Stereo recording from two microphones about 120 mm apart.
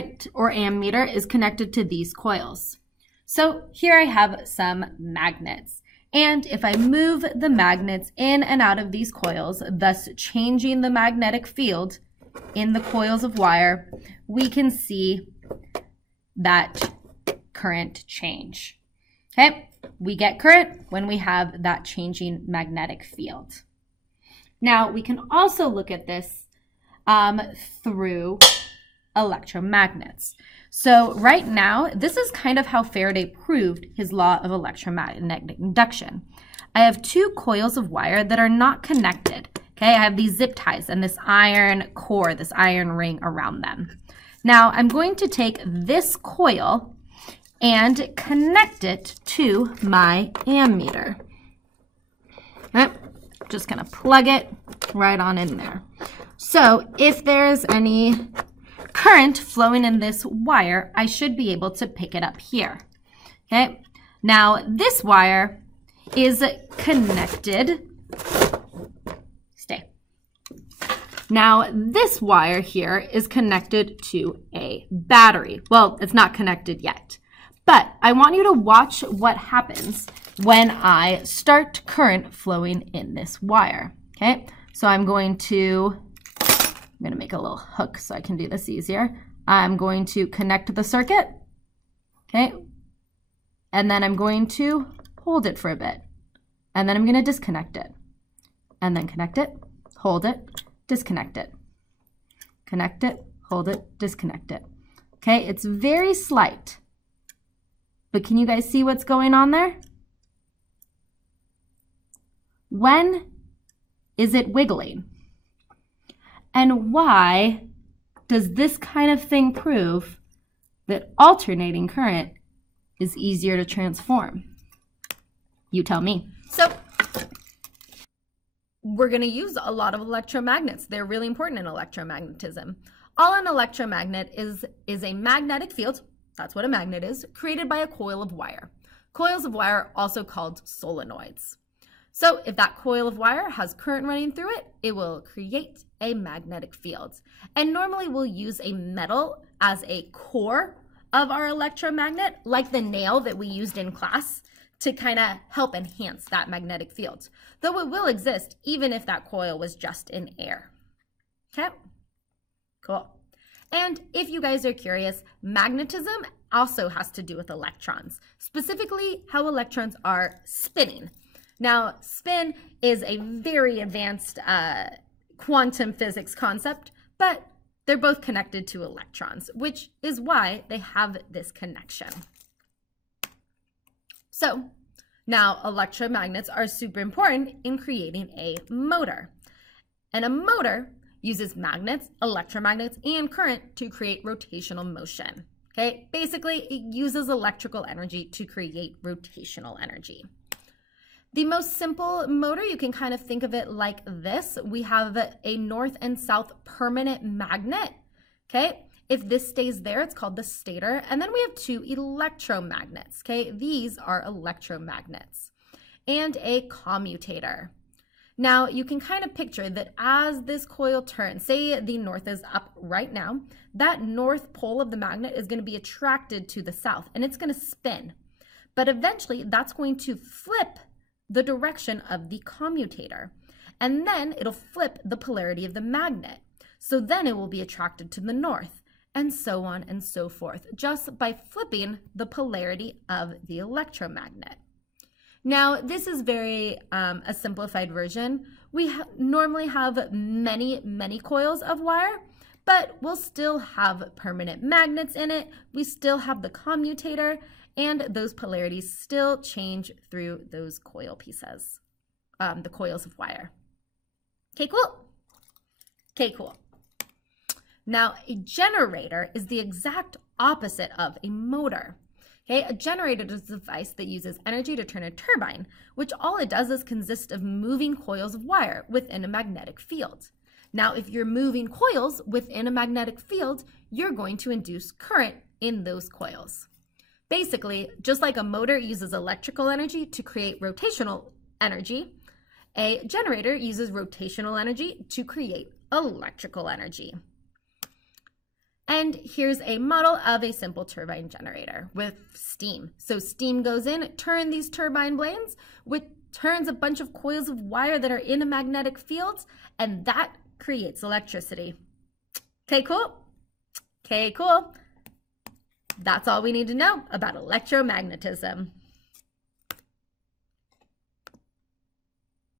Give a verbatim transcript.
or ammeter is connected to these coils. So here I have some magnets. And if I move the magnets in and out of these coils, thus changing the magnetic field in the coils of wire, we can see that current change. Okay, we get current when we have that changing magnetic field. Now, we can also look at this um, through electromagnets. So right now, this is kind of how Faraday proved his law of electromagnetic induction. I have two coils of wire that are not connected. Okay, I have these zip ties and this iron core, this iron ring around them. Now, I'm going to take this coil and connect it to my ammeter. Okay. Just gonna plug it right on in there. So if there's any current flowing in this wire, I should be able to pick it up here. Okay, now this wire is connected. Stay. Now this wire here is connected to a battery. Well, it's not connected yet, but I want you to watch what happens when I start current flowing in this wire. Okay, so I'm going to, I'm going to make a little hook so I can do this easier. I'm going to connect the circuit, okay, and then I'm going to hold it for a bit, and then I'm going to disconnect it, and then connect it, hold it, disconnect it, connect it, hold it, disconnect it. Okay, it's very slight, but can you guys see what's going on there? When is it wiggling? And why does this kind of thing prove that alternating current is easier to transform? You tell me. So we're going to use a lot of electromagnets. They're really important in electromagnetism. All an electromagnet is is a magnetic field, that's what a magnet is, created by a coil of wire. Coils of wire are also called solenoids. So if that coil of wire has current running through it, it will create a magnetic field. And normally we'll use a metal as a core of our electromagnet, like the nail that we used in class, to kind of help enhance that magnetic field. Though it will exist even if that coil was just in air. Okay? Cool. And if you guys are curious, magnetism also has to do with electrons, specifically how electrons are spinning. Now, spin is a very advanced uh, quantum physics concept, but they're both connected to electrons, which is why they have this connection. So now electromagnets are super important in creating a motor. And a motor uses magnets, electromagnets, and current to create rotational motion. Okay, basically it uses electrical energy to create rotational energy. The most simple motor, you can kind of think of it like this. We have a north and south permanent magnet. Okay, if this stays there, it's called the stator. And then we have two electromagnets. Okay, these are electromagnets, and a commutator. Now, you can kind of picture that as this coil turns, say the north is up right now, that north pole of the magnet is going to be attracted to the south, and it's going to spin. But eventually, that's going to flip the direction of the commutator, and then it'll flip the polarity of the magnet. So then it will be attracted to the north, and so on and so forth, just by flipping the polarity of the electromagnet. Now, this is very um, a simplified version. We ha normally have many, many coils of wire, but we'll still have permanent magnets in it. We still have the commutator, and those polarities still change through those coil pieces, um, the coils of wire. Okay, cool. Okay, cool. Now, a generator is the exact opposite of a motor. Okay, a generator is a device that uses energy to turn a turbine, which all it does is consist of moving coils of wire within a magnetic field. Now, if you're moving coils within a magnetic field, you're going to induce current in those coils. Basically, just like a motor uses electrical energy to create rotational energy, a generator uses rotational energy to create electrical energy. And here's a model of a simple turbine generator with steam. So steam goes in, turn these turbine blades, which turns a bunch of coils of wire that are in a magnetic field, and that creates electricity. Okay, cool? Okay, cool. That's all we need to know about electromagnetism.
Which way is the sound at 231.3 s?
25° left (ahead or behind).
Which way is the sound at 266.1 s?
20° left (ahead or behind).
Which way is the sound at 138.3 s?
20° left (ahead or behind).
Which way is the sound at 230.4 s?
25° left (ahead or behind).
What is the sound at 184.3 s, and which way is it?
A woman's voice, 25° left (ahead or behind).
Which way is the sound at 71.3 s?
10° left (ahead or behind).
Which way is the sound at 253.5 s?
25° left (ahead or behind).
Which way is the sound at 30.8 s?
10° left (ahead or behind).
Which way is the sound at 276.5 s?
20° left (ahead or behind).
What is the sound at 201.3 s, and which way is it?
A woman's voice, 20° left (ahead or behind).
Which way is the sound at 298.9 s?
20° left (ahead or behind).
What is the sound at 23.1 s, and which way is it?
A woman's voice, 5° right (ahead or behind).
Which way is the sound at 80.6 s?
40° left (ahead or behind).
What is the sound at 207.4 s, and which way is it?
A woman's voice, 25° left (ahead or behind).